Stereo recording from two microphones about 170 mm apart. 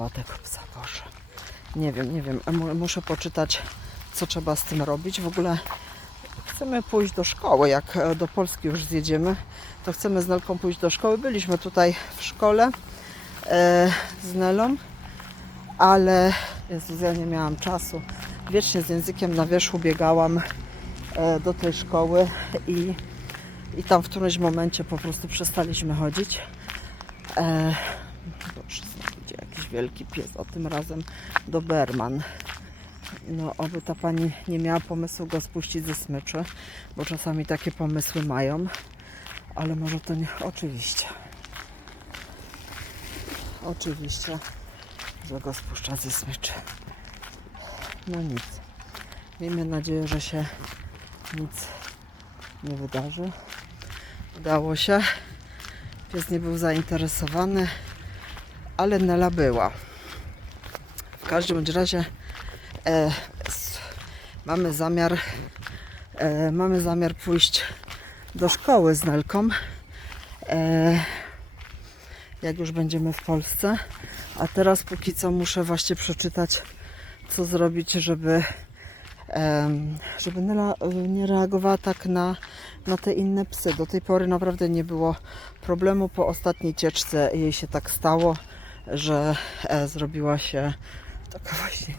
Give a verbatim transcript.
O tego psa, Boże. Nie wiem, nie wiem. Muszę poczytać, co trzeba z tym robić. W ogóle chcemy pójść do szkoły. Jak do Polski już zjedziemy, to chcemy z Nelką pójść do szkoły. Byliśmy tutaj w szkole e, z Nelą, ale Jezus, ja nie miałam czasu. Wiecznie z językiem na wierzchu biegałam e, do tej szkoły i, i tam w którymś momencie po prostu przestaliśmy chodzić. E, Boże, idzie jakiś wielki pies, o tym razem Doberman. No, oby ta pani nie miała pomysłu go spuścić ze smyczy, bo czasami takie pomysły mają, ale może to nie... Oczywiście. Oczywiście, że go spuszcza ze smyczy. No nic. Miejmy nadzieję, że się nic nie wydarzy. Udało się. Pies nie był zainteresowany, ale Nela była. W każdym bądź razie e, s, mamy zamiar e, mamy zamiar pójść do szkoły z Nelką, e, jak już będziemy w Polsce. A teraz póki co muszę właśnie przeczytać, co zrobić, żeby e, żeby Nela nie reagowała tak na, na te inne psy. Do tej pory naprawdę nie było problemu. Po ostatniej cieczce jej się tak stało, że e, zrobiła się taka właśnie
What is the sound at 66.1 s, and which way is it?
Speech, 15° right (ahead or behind).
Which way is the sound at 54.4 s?
Centre (ahead or behind).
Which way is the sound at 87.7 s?
10° right (ahead or behind).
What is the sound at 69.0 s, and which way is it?
Speech, 10° right (ahead or behind).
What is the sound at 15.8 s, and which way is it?
Speech, 10° right (ahead or behind).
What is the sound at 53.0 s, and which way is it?
Speech, 15° right (ahead or behind).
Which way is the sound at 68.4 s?
15° right (ahead or behind).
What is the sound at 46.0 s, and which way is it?
Speech, 5° right (ahead or behind).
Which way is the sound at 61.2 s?
Centre (ahead or behind).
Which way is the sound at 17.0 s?
15° right (ahead or behind).